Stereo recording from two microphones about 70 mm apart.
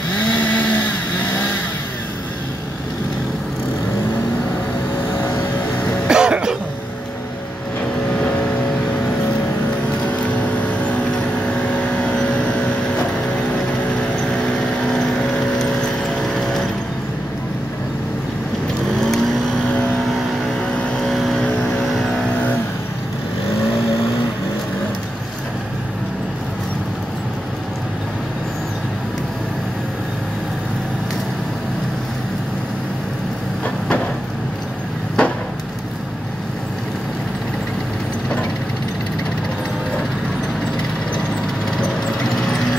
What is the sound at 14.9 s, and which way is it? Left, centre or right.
Vehicle, centre.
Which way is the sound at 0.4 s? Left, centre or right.
Left.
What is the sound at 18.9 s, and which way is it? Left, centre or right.
Vehicle, centre.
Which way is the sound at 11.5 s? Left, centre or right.
Centre.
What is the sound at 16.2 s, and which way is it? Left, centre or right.
Music, centre.